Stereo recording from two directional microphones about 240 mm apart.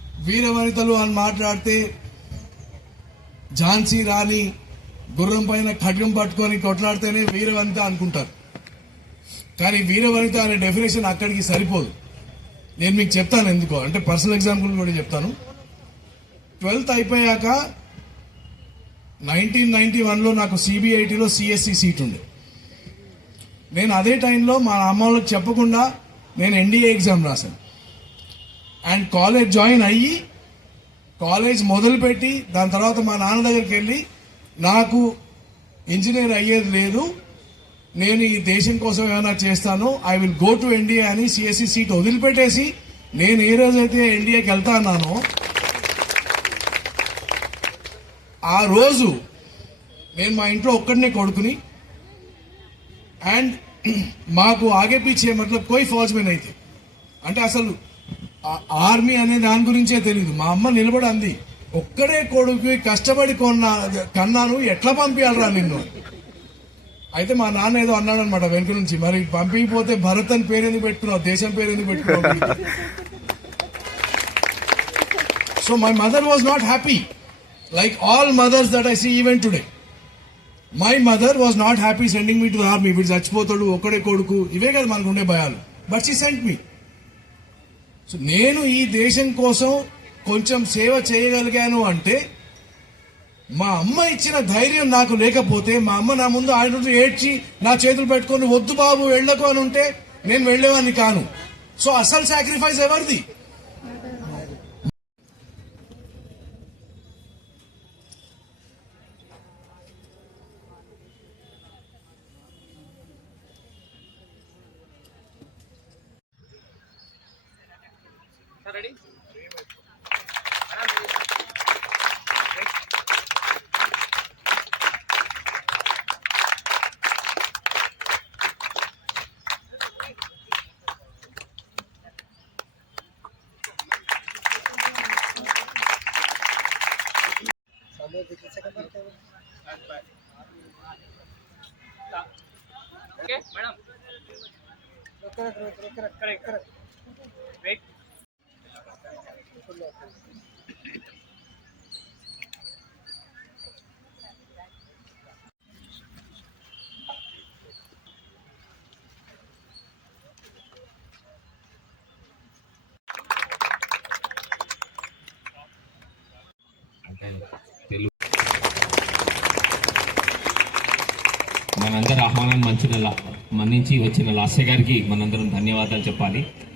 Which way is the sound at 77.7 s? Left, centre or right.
Centre.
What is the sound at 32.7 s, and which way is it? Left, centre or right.
Speech, centre.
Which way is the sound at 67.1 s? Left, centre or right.
Centre.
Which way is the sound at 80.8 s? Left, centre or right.
Centre.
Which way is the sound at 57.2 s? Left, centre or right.
Centre.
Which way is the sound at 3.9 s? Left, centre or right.
Centre.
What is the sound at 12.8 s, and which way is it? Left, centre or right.
Music, centre.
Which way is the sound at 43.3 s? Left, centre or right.
Centre.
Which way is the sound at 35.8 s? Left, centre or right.
Centre.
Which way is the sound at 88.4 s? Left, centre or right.
Centre.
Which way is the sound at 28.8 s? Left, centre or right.
Centre.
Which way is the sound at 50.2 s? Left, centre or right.
Centre.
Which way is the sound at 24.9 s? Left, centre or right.
Centre.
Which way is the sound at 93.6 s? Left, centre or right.
Centre.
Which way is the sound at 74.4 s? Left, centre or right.
Left.